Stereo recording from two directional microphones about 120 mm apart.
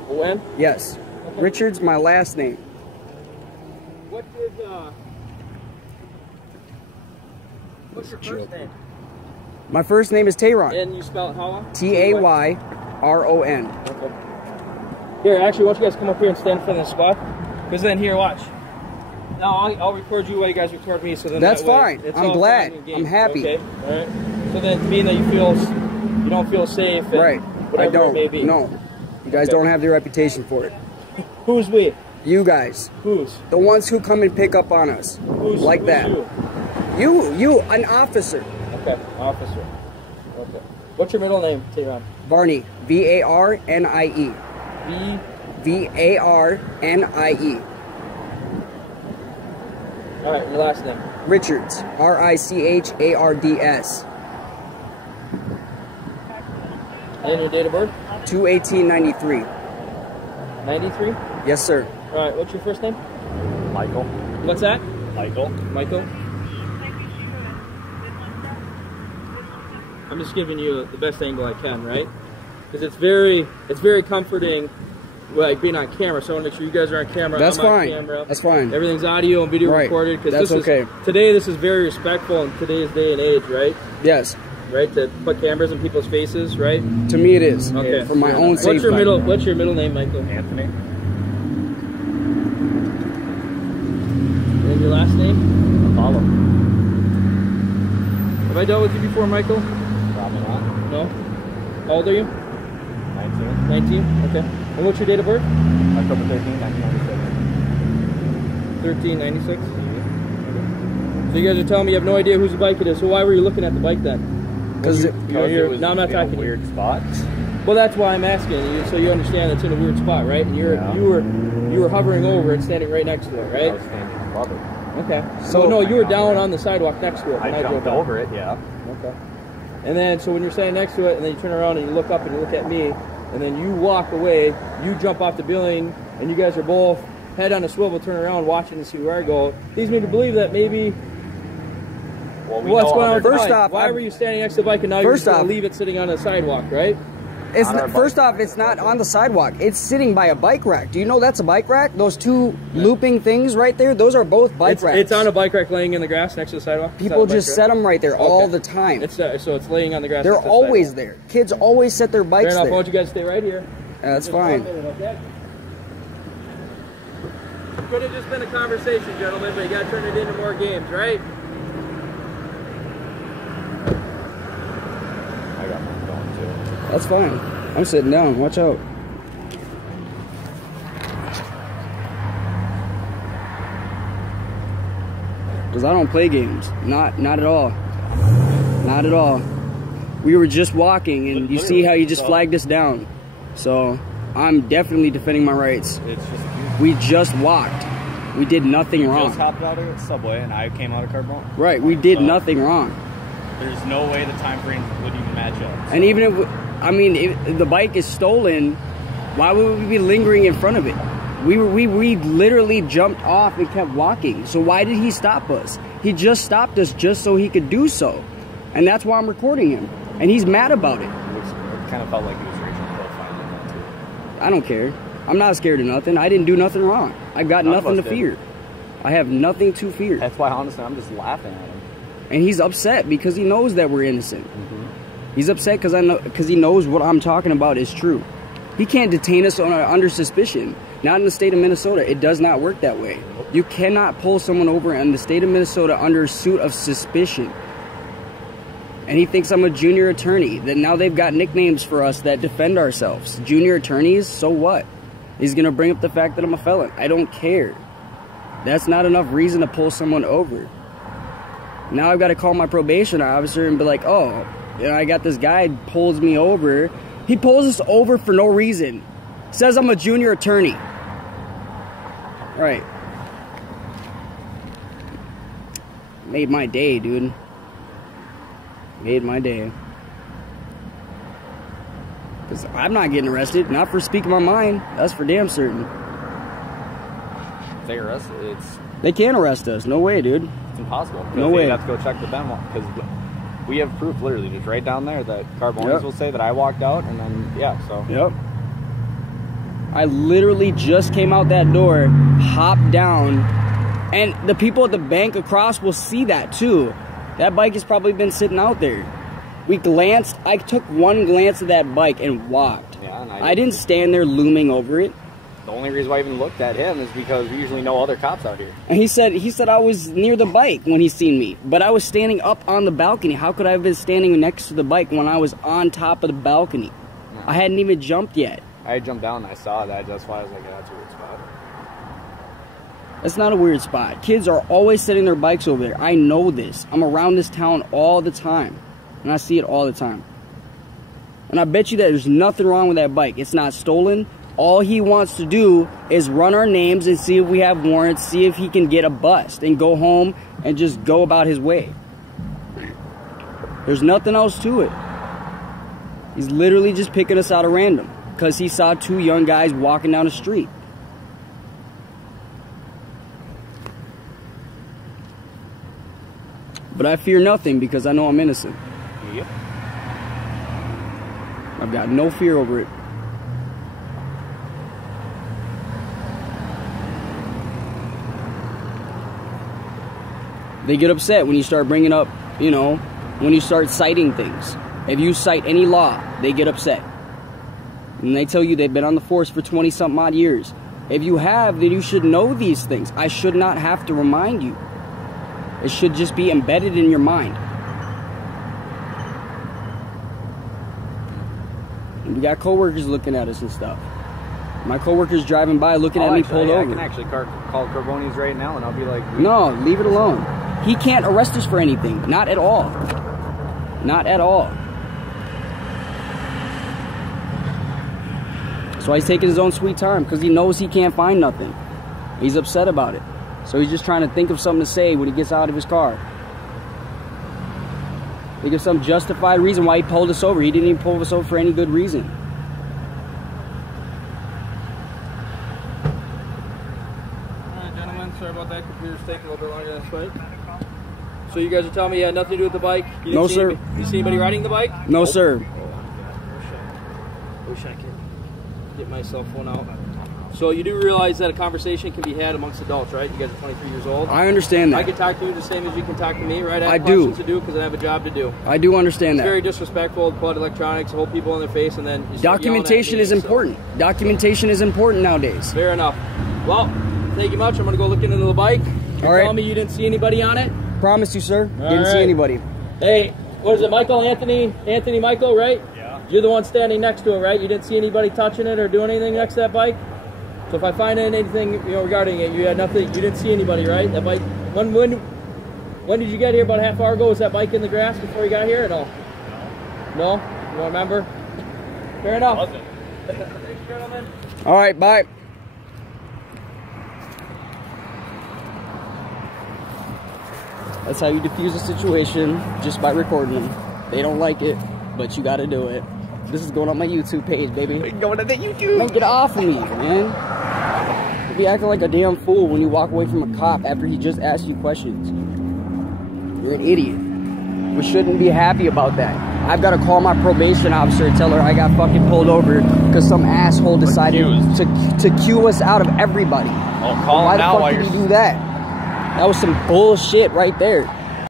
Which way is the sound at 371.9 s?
80° left.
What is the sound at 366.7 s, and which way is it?
Speech, 75° left (ahead or behind).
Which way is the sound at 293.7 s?
15° left (ahead or behind).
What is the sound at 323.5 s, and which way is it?
Speech, 70° left (ahead or behind).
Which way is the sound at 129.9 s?
30° left (ahead or behind).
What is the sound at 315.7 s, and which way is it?
Speech, 35° left (ahead or behind).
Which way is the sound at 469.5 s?
45° left (ahead or behind).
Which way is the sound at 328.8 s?
35° left (ahead or behind).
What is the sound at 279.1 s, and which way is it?
Speech, 90° left.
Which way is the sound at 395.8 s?
75° left (ahead or behind).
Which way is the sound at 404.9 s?
60° left (ahead or behind).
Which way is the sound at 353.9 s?
80° left.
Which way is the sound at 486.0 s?
40° left (ahead or behind).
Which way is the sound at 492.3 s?
55° left (ahead or behind).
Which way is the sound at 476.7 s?
45° left (ahead or behind).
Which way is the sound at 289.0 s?
60° left (ahead or behind).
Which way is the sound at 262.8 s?
90° left.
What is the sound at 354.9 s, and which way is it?
Vehicle, 5° right (ahead or behind).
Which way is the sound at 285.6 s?
90° left.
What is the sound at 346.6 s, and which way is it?
Speech, 85° left.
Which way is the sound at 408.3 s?
25° left (ahead or behind).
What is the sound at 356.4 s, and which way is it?
Speech, 75° left (ahead or behind).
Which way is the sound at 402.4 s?
60° left (ahead or behind).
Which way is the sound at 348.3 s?
75° left (ahead or behind).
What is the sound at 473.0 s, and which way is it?
Speech, 65° left (ahead or behind).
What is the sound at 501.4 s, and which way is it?
Speech, 45° left (ahead or behind).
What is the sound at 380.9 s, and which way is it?
Speech, 60° left (ahead or behind).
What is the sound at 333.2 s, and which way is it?
Speech, 65° left (ahead or behind).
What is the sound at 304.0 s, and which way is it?
Speech, 70° left (ahead or behind).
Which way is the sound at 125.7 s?
30° left (ahead or behind).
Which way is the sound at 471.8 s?
50° left (ahead or behind).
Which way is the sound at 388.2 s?
60° left (ahead or behind).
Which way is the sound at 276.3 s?
90° left.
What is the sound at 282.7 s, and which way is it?
Speech, 90° left.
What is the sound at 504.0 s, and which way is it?
Speech, 40° left (ahead or behind).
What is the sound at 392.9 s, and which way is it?
Speech, 60° left (ahead or behind).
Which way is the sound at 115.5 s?
30° left (ahead or behind).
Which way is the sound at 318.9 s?
75° left (ahead or behind).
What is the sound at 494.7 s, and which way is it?
Speech, 90° left.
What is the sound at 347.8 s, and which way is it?
Speech, 90° left.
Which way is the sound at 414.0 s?
55° left (ahead or behind).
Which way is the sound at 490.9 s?
35° left (ahead or behind).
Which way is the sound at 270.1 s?
90° left.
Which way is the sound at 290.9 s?
15° left (ahead or behind).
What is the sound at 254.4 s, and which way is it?
Speech, 90° left.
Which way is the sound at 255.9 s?
90° left.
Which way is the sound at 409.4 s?
50° left (ahead or behind).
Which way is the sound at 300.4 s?
70° left (ahead or behind).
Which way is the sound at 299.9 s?
60° left (ahead or behind).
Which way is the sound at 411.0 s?
55° left (ahead or behind).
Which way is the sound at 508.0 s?
55° left (ahead or behind).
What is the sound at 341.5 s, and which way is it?
Speech, 70° left (ahead or behind).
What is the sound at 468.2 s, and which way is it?
Speech, 60° left (ahead or behind).